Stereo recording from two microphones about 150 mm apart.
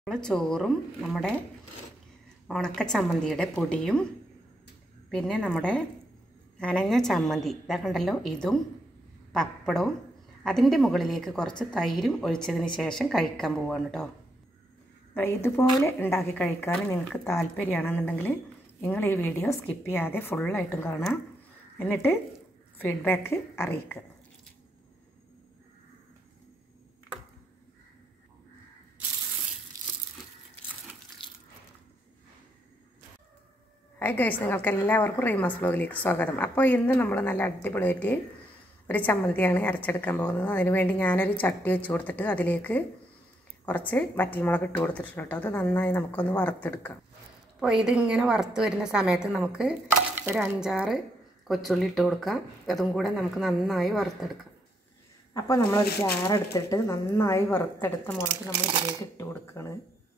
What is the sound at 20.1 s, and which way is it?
A woman's voice, 15° left (ahead or behind).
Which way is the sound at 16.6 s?
15° left (ahead or behind).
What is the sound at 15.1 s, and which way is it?
A woman's voice, 15° left (ahead or behind).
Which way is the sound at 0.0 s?
5° left (ahead or behind).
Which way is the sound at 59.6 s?
20° left (ahead or behind).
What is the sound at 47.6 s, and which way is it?
Speech, 5° right (ahead or behind).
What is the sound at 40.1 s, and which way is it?
Speech, 10° left (ahead or behind).